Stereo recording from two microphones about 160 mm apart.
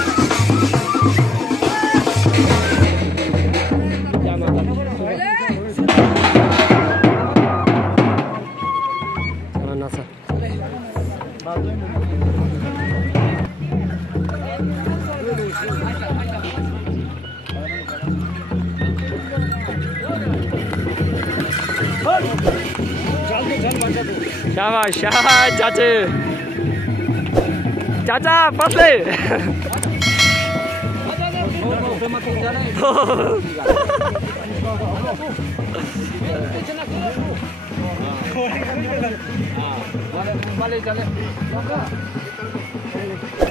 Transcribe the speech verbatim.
शाबाश शाबाश चाचे चाचा पतले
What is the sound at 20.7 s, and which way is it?
Music, 20° left (ahead or behind).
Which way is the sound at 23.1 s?
70° left (ahead or behind).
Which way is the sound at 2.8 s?
90° right.